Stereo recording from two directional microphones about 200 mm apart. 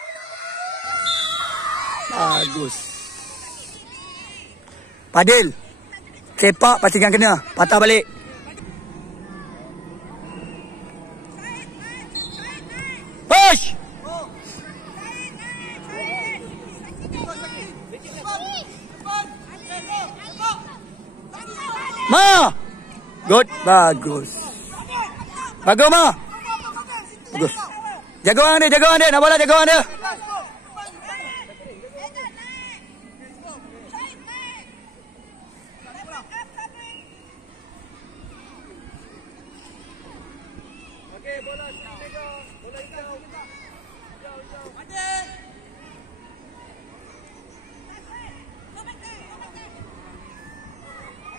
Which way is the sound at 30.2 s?
10° right (ahead or behind).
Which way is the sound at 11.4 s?
45° left (ahead or behind).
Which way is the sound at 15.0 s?
40° left (ahead or behind).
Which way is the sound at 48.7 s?
30° left (ahead or behind).